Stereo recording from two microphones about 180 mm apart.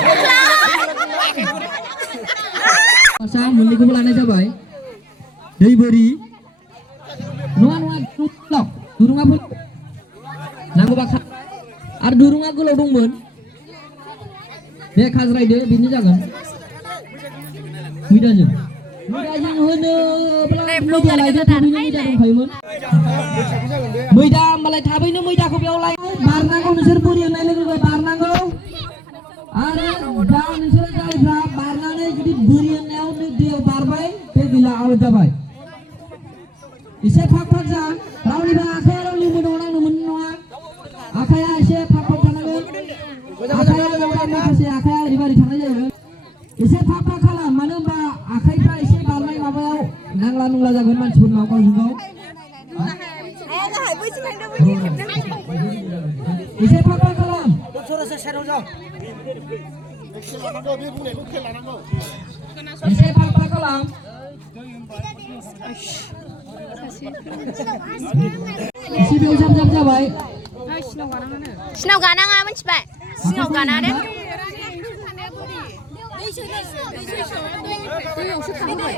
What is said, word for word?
Masa muli kumpulannya coba ya. Dari beri. Nuan nuan tulok. Durung apa? Nanggu bakha. Ar durung aku lo dungmen. Dia khazrai dia bini jangan. Muda je. Muda je hono. Belum jalan je tapi muda dong kaimun. Muda malai thabai no muda ko beau lai. Barna ko nusir puri nai lagi ko barna ko. Are down nusir jai bra barna ne jadi buri nai au dia barbai te bila au jabai. Ise phak phak jan. Rauni ba akhai rauni munong mun noa. Akhai ise phak phak janagon. Akhai माखासे आखाया ओरैबायदि थांनाय जायो एसे फाक फाक खालाम मानो होनबा आखाइफ्रा एसे बारनाय माबायाव नांला नुंला जागोन मानसिफोरनाव गावजों गाव एसे फाक फाक खालाम दसरसे सेराव जाव लानांगौ बे बुंनायखौ खेल लानांगौ एसे फाक फाक खालाम एसे बेव जाब जाब जाबाय सिनाव गानाङा मिथिबाय सिनाव गाना दे दैयावसो थांबाय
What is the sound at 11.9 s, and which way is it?
A man's voice, 60° left (ahead or behind).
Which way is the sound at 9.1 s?
65° left (ahead or behind).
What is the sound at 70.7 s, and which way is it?
Speech, 65° left (ahead or behind).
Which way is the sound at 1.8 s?
70° left (ahead or behind).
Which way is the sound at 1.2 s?
50° left (ahead or behind).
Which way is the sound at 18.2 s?
70° left (ahead or behind).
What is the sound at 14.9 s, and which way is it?
A man's voice, 70° left (ahead or behind).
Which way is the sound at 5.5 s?
50° left (ahead or behind).